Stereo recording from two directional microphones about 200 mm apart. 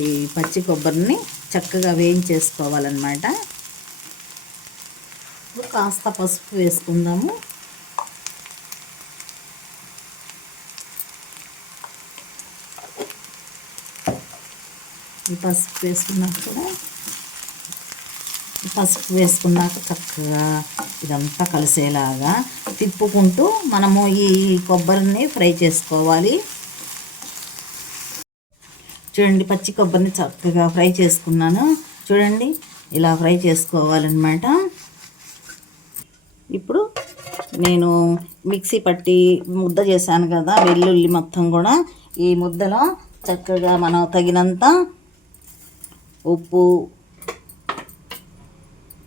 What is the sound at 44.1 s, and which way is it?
Speech, 25° left (ahead or behind).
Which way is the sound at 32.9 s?
60° left (ahead or behind).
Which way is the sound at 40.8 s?
35° left (ahead or behind).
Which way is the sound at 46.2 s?
20° left (ahead or behind).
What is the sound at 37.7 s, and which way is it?
Speech, 30° left (ahead or behind).